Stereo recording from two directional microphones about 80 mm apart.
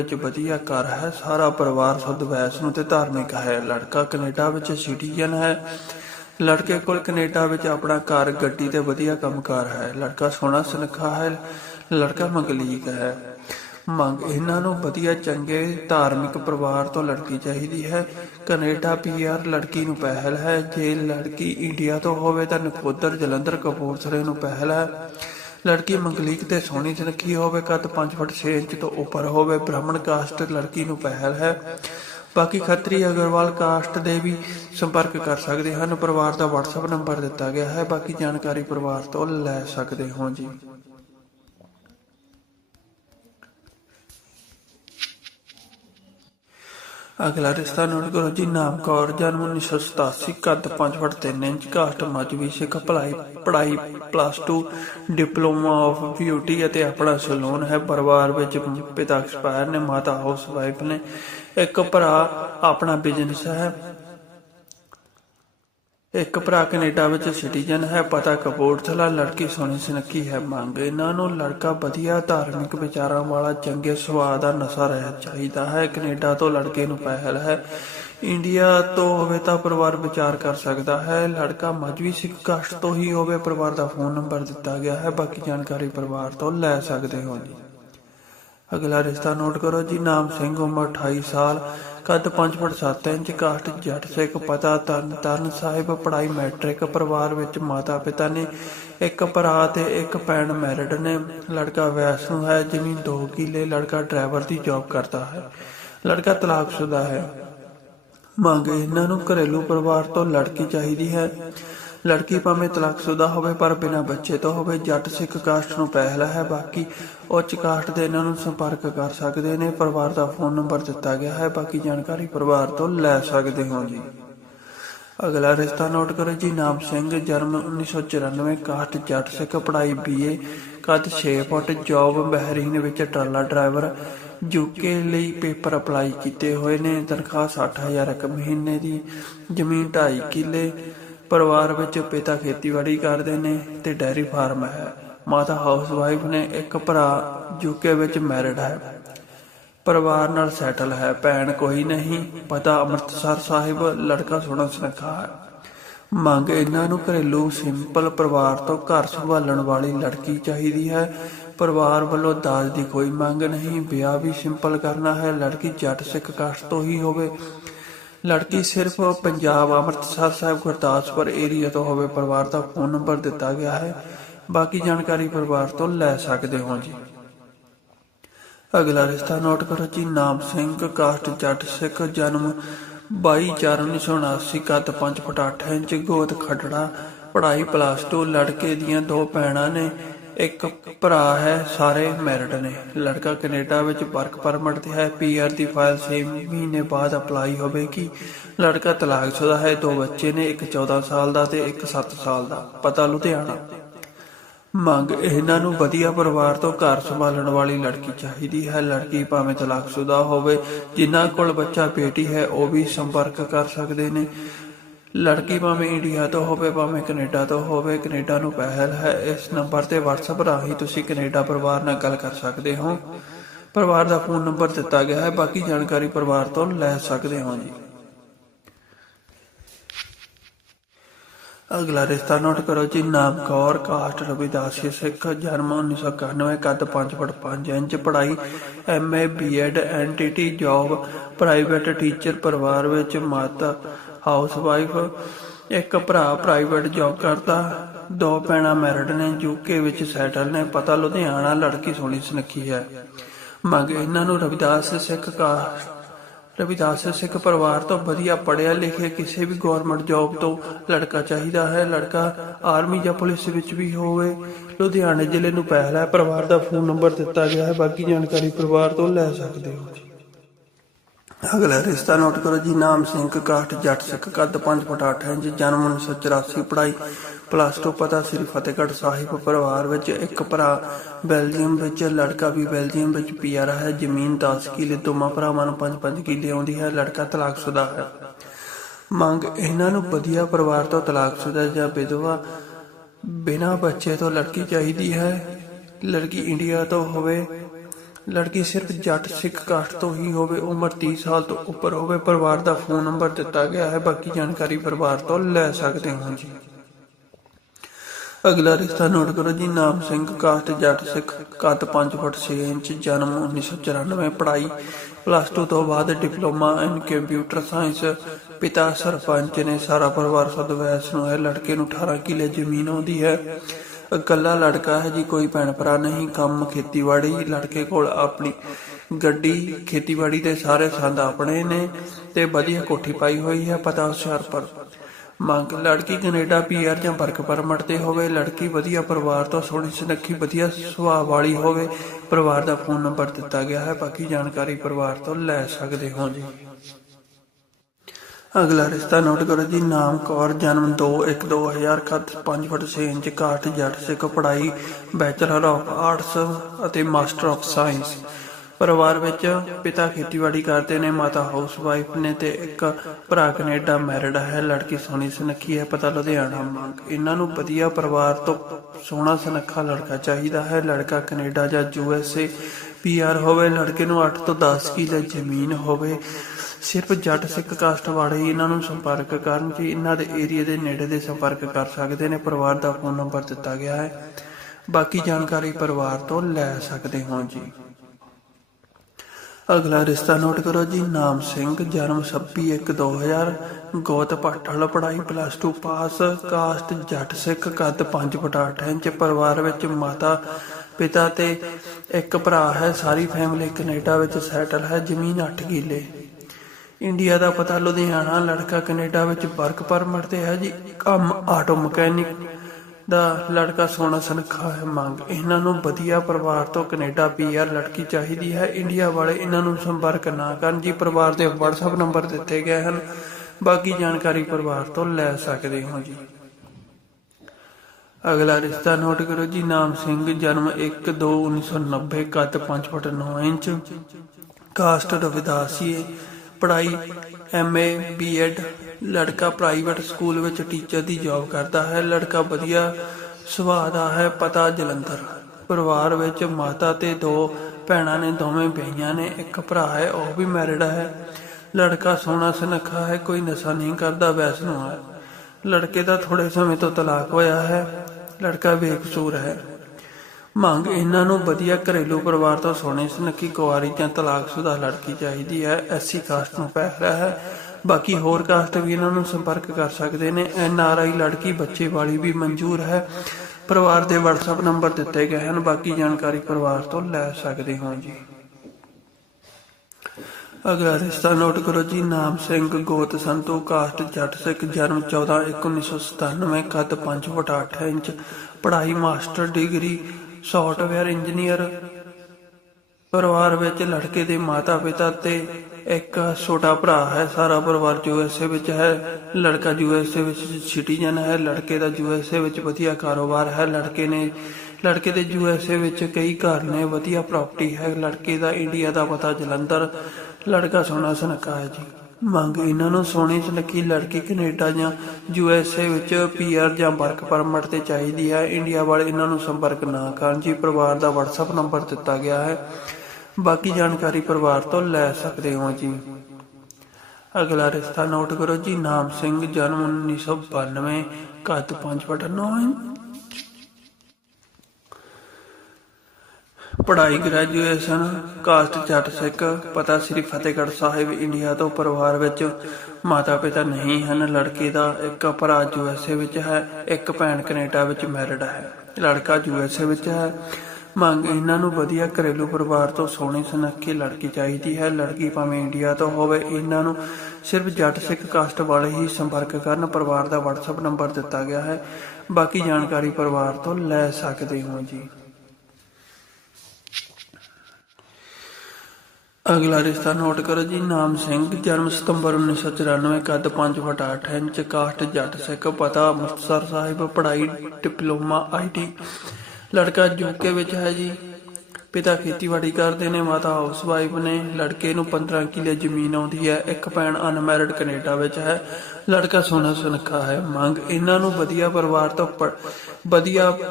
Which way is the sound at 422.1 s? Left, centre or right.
Left.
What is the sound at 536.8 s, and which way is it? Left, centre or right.
A man's voice, left.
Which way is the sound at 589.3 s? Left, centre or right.
Left.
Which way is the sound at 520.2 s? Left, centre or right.
Left.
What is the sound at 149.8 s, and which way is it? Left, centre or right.
A man's voice, left.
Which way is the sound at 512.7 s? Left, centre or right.
Left.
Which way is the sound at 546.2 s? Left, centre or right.
Left.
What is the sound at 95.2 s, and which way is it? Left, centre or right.
A man's voice, left.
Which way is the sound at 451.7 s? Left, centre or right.
Left.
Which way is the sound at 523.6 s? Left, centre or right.
Left.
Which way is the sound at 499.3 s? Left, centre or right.
Left.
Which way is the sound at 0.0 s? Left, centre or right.
Left.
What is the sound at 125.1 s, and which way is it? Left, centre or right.
A man's voice, left.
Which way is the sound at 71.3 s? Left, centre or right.
Left.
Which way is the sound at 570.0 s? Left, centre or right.
Left.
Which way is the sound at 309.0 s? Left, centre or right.
Left.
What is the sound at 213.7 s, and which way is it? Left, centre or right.
A man's voice, left.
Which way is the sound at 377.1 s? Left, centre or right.
Left.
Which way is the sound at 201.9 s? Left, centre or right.
Left.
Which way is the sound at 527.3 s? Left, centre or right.
Left.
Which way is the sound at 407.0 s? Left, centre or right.
Left.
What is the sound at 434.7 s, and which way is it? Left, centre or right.
Speech, left.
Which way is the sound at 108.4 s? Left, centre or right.
Left.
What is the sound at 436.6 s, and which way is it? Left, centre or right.
A man's voice, left.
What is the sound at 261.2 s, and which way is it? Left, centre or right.
A man's voice, left.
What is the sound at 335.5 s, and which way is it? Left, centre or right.
A man's voice, left.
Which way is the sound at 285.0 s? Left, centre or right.
Left.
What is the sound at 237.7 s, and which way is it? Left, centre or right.
A man's voice, left.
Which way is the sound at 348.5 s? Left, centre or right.
Left.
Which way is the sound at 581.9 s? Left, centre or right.
Left.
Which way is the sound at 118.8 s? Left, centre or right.
Left.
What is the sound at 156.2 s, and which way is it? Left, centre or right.
A man's voice, left.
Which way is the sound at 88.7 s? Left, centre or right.
Left.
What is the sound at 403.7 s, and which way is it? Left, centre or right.
A man's voice, left.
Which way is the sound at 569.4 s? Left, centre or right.
Left.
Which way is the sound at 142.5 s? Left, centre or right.
Left.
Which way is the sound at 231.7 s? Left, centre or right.
Left.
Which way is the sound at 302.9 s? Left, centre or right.
Left.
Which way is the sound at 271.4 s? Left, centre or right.
Left.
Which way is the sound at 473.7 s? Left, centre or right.
Left.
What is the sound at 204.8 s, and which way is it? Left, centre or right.
A man's voice, left.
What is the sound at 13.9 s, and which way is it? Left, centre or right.
Speech, left.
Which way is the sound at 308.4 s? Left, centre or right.
Left.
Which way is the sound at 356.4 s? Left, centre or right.
Left.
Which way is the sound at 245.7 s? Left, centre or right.
Left.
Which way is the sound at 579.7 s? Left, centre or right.
Left.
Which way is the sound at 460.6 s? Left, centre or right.
Left.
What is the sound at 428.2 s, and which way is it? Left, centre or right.
A man's voice, left.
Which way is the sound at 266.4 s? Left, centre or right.
Centre.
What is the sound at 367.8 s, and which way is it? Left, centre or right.
A man's voice, left.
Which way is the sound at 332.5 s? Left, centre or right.
Left.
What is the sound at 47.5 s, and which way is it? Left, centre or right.
Speech, left.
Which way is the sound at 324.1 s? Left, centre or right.
Left.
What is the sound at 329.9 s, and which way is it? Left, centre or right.
A man's voice, left.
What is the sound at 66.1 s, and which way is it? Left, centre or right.
Speech, left.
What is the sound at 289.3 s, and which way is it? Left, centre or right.
Speech, left.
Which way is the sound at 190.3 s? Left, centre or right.
Left.